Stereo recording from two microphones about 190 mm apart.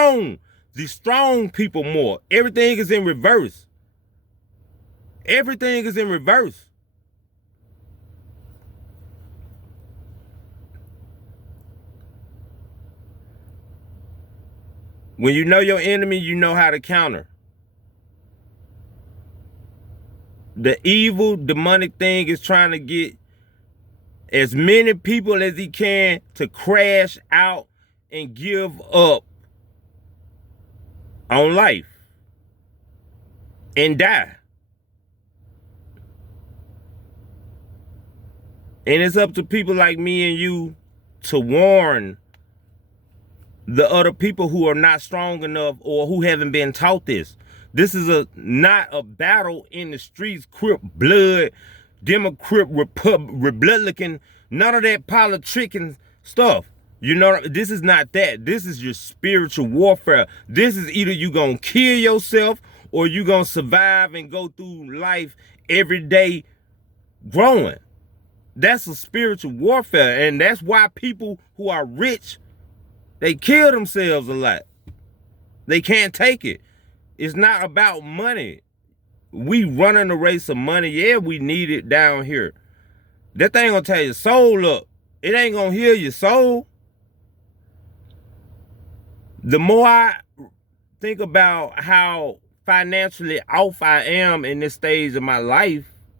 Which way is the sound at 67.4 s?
50° left (ahead or behind).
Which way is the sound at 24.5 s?
50° left (ahead or behind).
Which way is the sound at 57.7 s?
55° left (ahead or behind).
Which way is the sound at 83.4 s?
55° left (ahead or behind).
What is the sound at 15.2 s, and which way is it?
A man's voice, 55° left (ahead or behind).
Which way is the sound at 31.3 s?
55° left (ahead or behind).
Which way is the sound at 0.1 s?
55° left (ahead or behind).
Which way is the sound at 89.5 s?
55° left (ahead or behind).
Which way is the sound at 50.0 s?
55° left (ahead or behind).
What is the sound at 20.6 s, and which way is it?
Speech, 55° left (ahead or behind).